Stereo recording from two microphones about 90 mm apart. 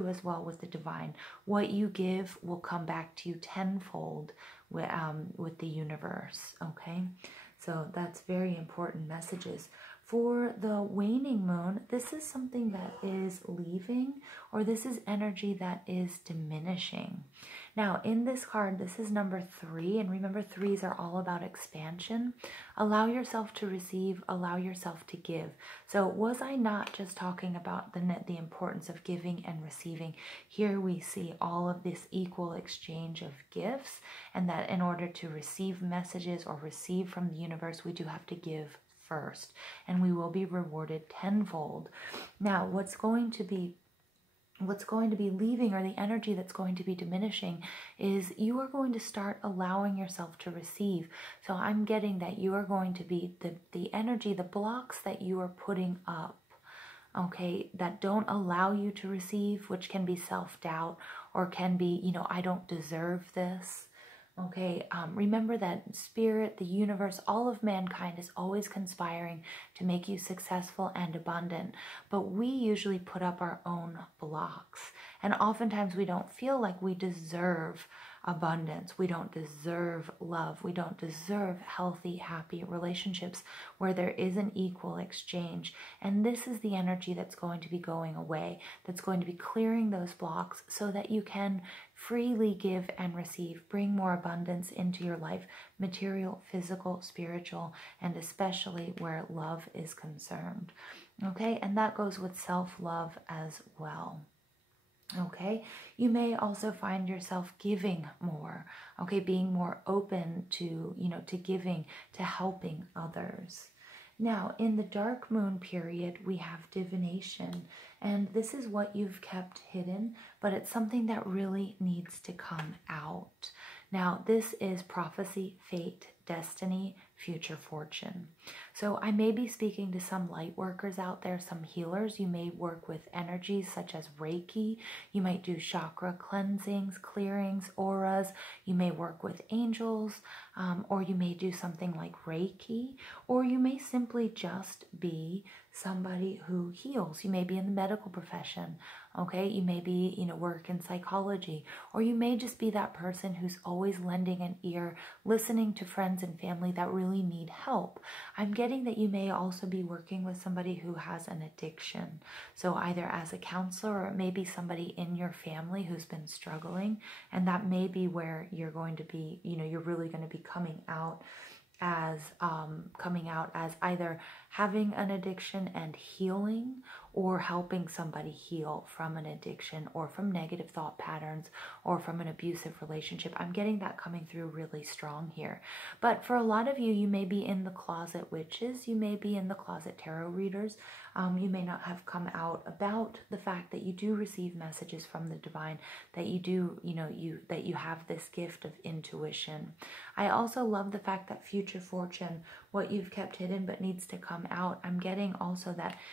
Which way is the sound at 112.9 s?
30° right (ahead or behind).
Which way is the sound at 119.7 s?
30° right (ahead or behind).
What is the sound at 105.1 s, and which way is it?
Speech, 25° right (ahead or behind).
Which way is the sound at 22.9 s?
15° right (ahead or behind).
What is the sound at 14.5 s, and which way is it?
Speech, 20° right (ahead or behind).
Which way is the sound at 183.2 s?
15° right (ahead or behind).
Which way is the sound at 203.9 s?
20° right (ahead or behind).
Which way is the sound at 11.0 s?
20° right (ahead or behind).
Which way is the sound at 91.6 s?
15° right (ahead or behind).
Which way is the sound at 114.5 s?
30° right (ahead or behind).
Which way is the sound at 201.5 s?
35° right (ahead or behind).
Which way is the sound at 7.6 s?
35° right (ahead or behind).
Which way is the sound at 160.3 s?
10° right (ahead or behind).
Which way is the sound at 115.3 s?
10° right (ahead or behind).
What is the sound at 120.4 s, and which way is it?
Speech, 20° right (ahead or behind).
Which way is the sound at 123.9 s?
10° right (ahead or behind).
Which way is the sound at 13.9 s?
40° right (ahead or behind).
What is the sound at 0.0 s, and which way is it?
Speech, 10° right (ahead or behind).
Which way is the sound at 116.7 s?
40° right (ahead or behind).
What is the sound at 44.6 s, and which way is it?
Speech, 40° right (ahead or behind).